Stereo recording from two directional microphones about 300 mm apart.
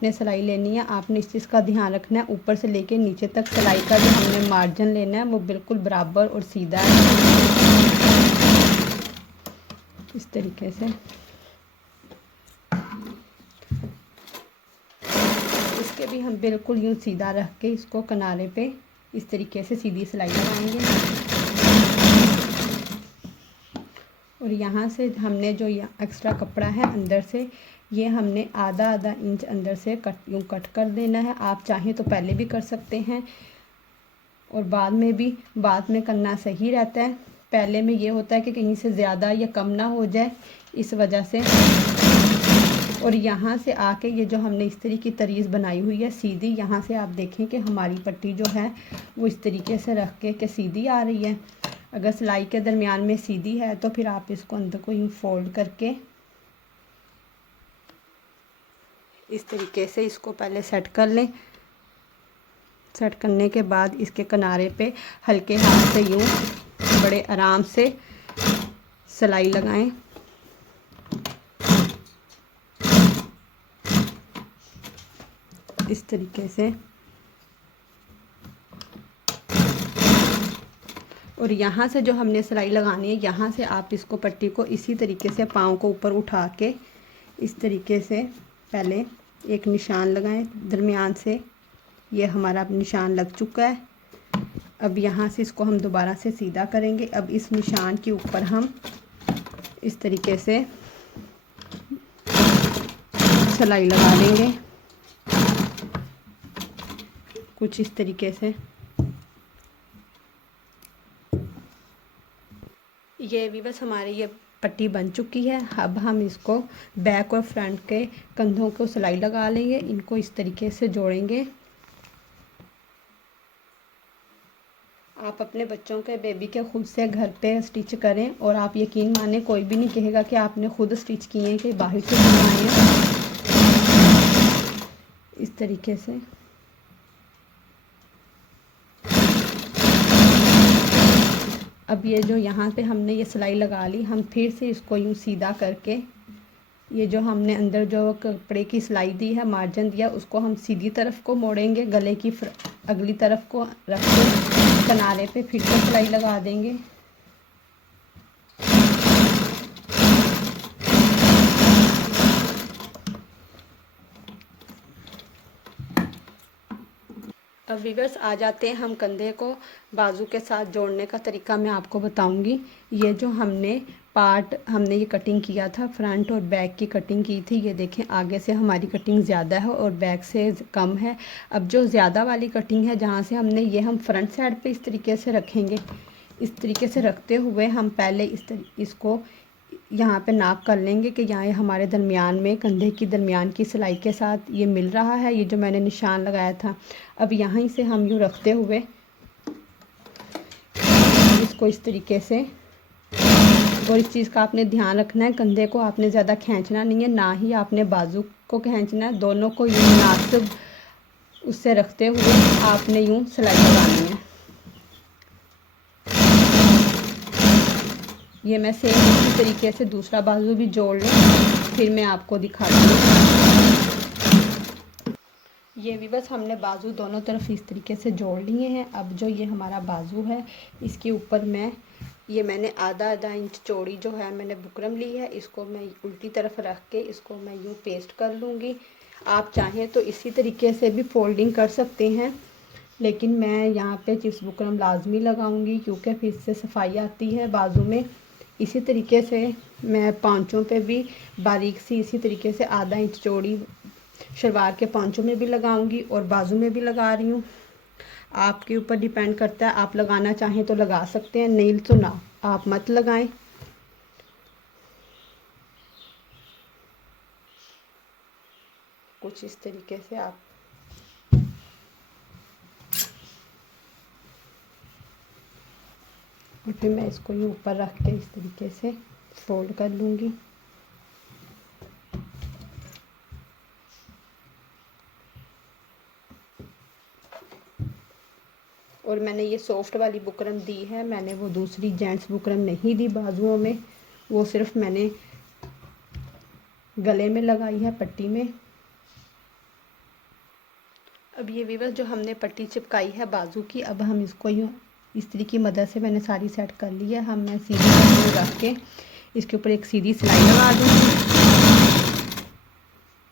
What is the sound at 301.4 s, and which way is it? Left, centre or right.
A woman's voice, left.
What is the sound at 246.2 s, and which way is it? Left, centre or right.
Speech, left.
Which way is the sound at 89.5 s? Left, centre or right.
Left.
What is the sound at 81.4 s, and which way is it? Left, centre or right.
A woman's voice, left.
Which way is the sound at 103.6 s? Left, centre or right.
Left.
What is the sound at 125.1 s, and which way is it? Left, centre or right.
Speech, left.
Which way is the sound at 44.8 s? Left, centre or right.
Left.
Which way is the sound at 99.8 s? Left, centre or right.
Left.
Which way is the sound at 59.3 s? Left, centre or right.
Left.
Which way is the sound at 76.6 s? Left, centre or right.
Left.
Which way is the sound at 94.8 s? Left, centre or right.
Left.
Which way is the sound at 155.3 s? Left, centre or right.
Left.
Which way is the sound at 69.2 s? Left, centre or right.
Left.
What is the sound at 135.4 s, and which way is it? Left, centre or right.
Speech, left.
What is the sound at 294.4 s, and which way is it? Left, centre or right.
A woman's voice, left.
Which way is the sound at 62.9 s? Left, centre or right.
Left.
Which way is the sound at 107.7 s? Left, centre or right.
Left.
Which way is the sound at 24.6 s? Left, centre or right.
Left.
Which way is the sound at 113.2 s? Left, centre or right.
Left.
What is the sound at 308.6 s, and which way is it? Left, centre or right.
A woman's voice, left.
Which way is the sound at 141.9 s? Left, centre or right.
Left.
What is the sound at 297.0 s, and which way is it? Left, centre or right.
A woman's voice, left.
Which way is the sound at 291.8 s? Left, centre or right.
Left.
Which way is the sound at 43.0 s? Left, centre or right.
Left.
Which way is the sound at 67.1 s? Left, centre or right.
Left.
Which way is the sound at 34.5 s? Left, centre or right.
Left.